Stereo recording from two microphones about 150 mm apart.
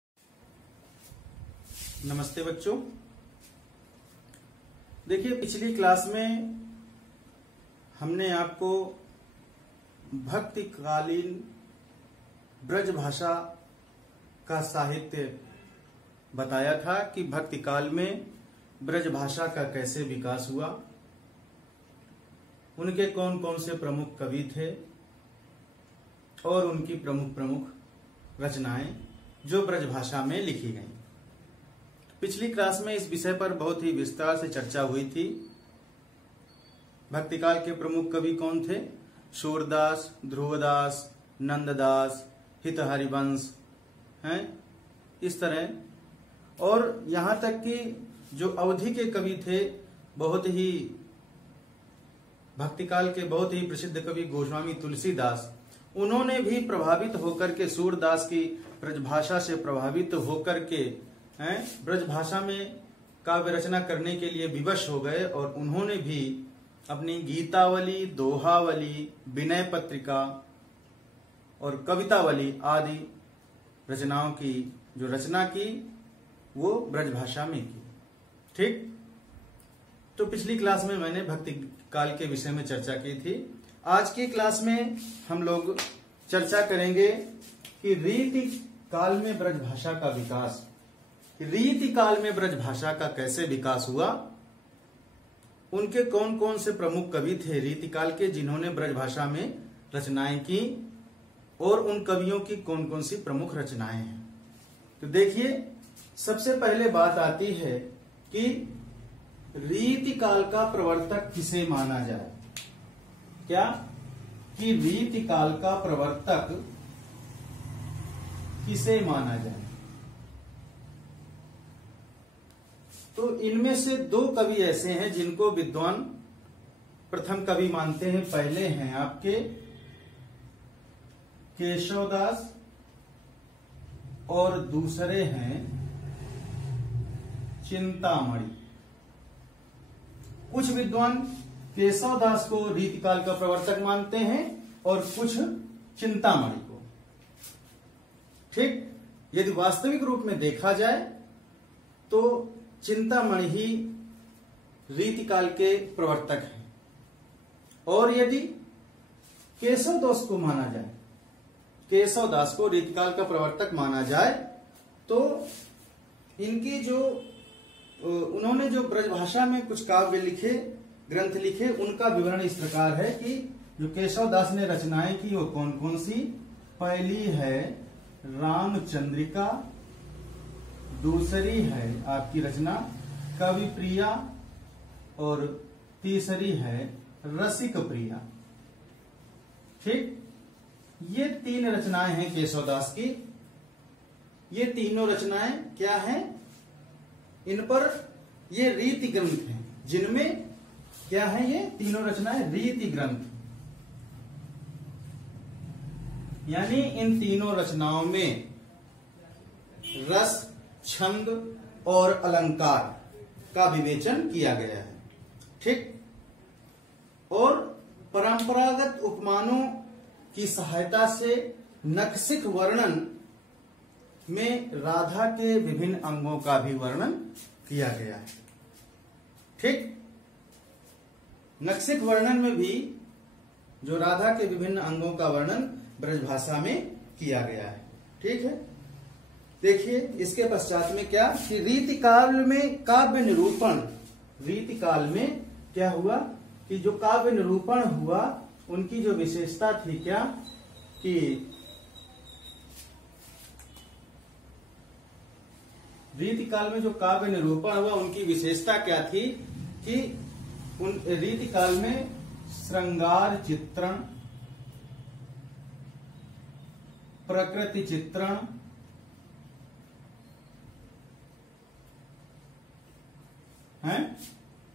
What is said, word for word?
नमस्ते बच्चों, देखिए पिछली क्लास में हमने आपको भक्तिकालीन ब्रज भाषा का साहित्य बताया था कि भक्ति काल में ब्रज भाषा का कैसे विकास हुआ, उनके कौन कौन से प्रमुख कवि थे और उनकी प्रमुख प्रमुख रचनाएं जो ब्रज भाषा में लिखी गईं। पिछली क्लास में इस विषय पर बहुत ही विस्तार से चर्चा हुई थी। भक्तिकाल के प्रमुख कवि कौन थे? सूरदास, ध्रुवदास, नंददास, हितहरिवंश हैं, इस तरह। और यहां तक कि जो अवधि के कवि थे, बहुत ही भक्तिकाल के बहुत ही प्रसिद्ध कवि गोस्वामी तुलसीदास, उन्होंने भी प्रभावित होकर के सूरदास की ब्रजभाषा से प्रभावित होकर के ब्रजभाषा में काव्य रचना करने के लिए विवश हो गए और उन्होंने भी अपनी गीतावली, दोहावली, विनय पत्रिका और कवितावली आदि रचनाओं की जो रचना की वो ब्रजभाषा में की। ठीक, तो पिछली क्लास में मैंने भक्ति काल के विषय में चर्चा की थी। आज की क्लास में हम लोग चर्चा करेंगे कि रीति काल में ब्रजभाषा का विकास, रीति काल में ब्रजभाषा का कैसे विकास हुआ, उनके कौन कौन से प्रमुख कवि थे रीति काल के जिन्होंने ब्रजभाषा में रचनाएं की और उन कवियों की कौन कौन सी प्रमुख रचनाएं हैं। तो देखिए, सबसे पहले बात आती है कि रीति काल का प्रवर्तक किसे माना जाए। क्या कि रीति काल का प्रवर्तक किसे माना जाए? तो इनमें से दो कवि ऐसे हैं जिनको विद्वान प्रथम कवि मानते हैं। पहले हैं आपके केशवदास और दूसरे हैं चिंतामणि। कुछ विद्वान केशवदास को रीतिकाल का प्रवर्तक मानते हैं और कुछ चिंतामणि को। ठीक, यदि वास्तविक रूप में देखा जाए तो चिंतामणि ही रीतिकाल के प्रवर्तक हैं, और यदि केशवदास को माना जाए, केशवदास को रीतिकाल का प्रवर्तक माना जाए, तो इनकी जो उन्होंने जो ब्रजभाषा में कुछ काव्य लिखे, ग्रंथ लिखे, उनका विवरण इस प्रकार है कि जो केशवदास ने रचनाएं की वो कौन कौन सी। पहली है रामचंद्रिका, दूसरी है आपकी रचना कवि प्रिया और तीसरी है रसिक प्रिया। ठीक, ये तीन रचनाएं हैं केशवदास की। ये तीनों रचनाएं क्या हैं? इन पर ये रीति ग्रंथ हैं, जिनमें क्या है, ये तीनों रचनाएं रीति ग्रंथ, यानी इन तीनों रचनाओं में रस, छंद और अलंकार का विवेचन किया गया है। ठीक, और परंपरागत उपमानों की सहायता से नखशिख वर्णन में राधा के विभिन्न अंगों का भी वर्णन किया गया है। ठीक, नखशिख वर्णन में भी जो राधा के विभिन्न अंगों का वर्णन ब्रजभाषा में किया गया है। ठीक है, देखिए इसके पश्चात में क्या कि रीतिकाल में काव्य निरूपण, रीतिकाल में क्या हुआ कि जो काव्य निरूपण हुआ उनकी जो विशेषता थी क्या कि रीतिकाल में जो काव्य निरूपण हुआ उनकी विशेषता क्या थी कि उन रीतिकाल में श्रृंगार चित्रण, प्रकृति चित्रण, हैं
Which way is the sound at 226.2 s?
Centre (ahead or behind).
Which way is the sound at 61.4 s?
5° left (ahead or behind).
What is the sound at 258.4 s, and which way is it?
Speech, 50° right (ahead or behind).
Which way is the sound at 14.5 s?
20° right (ahead or behind).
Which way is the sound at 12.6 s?
20° right (ahead or behind).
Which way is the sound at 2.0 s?
Centre (ahead or behind).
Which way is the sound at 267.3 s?
20° right (ahead or behind).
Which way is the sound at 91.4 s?
20° right (ahead or behind).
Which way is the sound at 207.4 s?
35° right (ahead or behind).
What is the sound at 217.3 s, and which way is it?
Speech, 50° right (ahead or behind).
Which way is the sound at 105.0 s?
15° right (ahead or behind).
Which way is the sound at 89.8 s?
20° right (ahead or behind).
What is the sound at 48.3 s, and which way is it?
A man's voice, centre (ahead or behind).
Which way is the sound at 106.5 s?
25° right (ahead or behind).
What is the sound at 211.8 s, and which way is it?
A woman's voice, 30° right (ahead or behind).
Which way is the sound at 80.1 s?
5° left (ahead or behind).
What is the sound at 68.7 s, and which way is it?
Speech, 10° right (ahead or behind).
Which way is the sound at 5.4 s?
15° right (ahead or behind).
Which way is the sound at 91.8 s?
10° right (ahead or behind).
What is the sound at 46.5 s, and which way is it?
Speech, 20° right (ahead or behind).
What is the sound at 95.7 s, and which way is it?
A man's voice, centre (ahead or behind).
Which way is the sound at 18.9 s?
Centre (ahead or behind).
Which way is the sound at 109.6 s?
40° right (ahead or behind).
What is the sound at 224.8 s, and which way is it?
Speech, 25° right (ahead or behind).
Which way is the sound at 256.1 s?
25° right (ahead or behind).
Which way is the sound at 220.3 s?
40° right (ahead or behind).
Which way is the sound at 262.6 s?
20° right (ahead or behind).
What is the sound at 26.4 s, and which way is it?
Speech, 10° right (ahead or behind).